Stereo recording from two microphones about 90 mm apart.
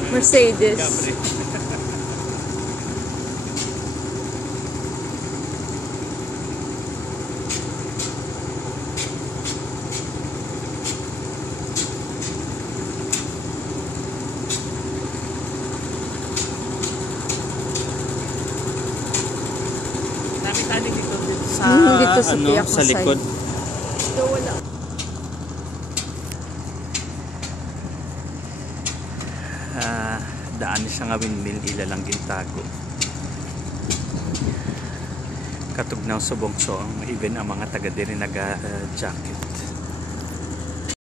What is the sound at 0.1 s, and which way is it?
Speech, 20° left (ahead or behind).